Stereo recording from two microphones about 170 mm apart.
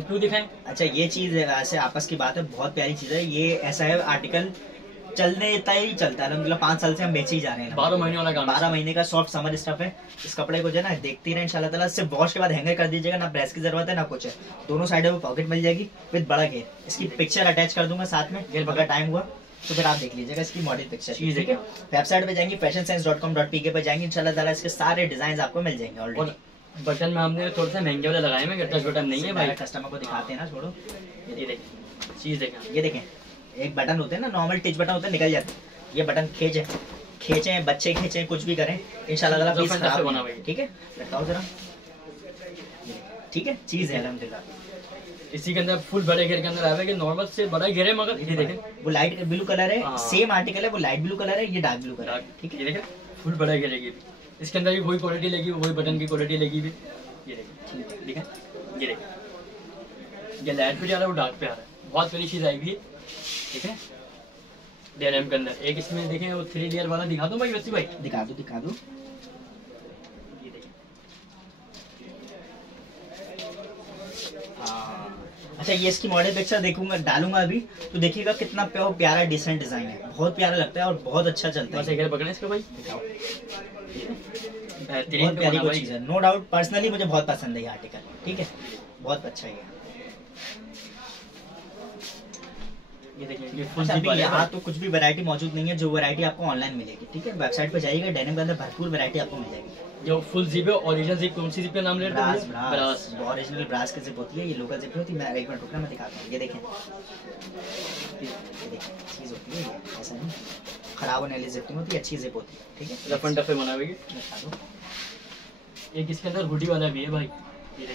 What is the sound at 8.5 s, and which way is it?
Speech, 15° left (ahead or behind).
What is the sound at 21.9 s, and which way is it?
Speech, 20° left (ahead or behind).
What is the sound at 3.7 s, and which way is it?
Speech, 15° left (ahead or behind).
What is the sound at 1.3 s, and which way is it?
Speech, 20° left (ahead or behind).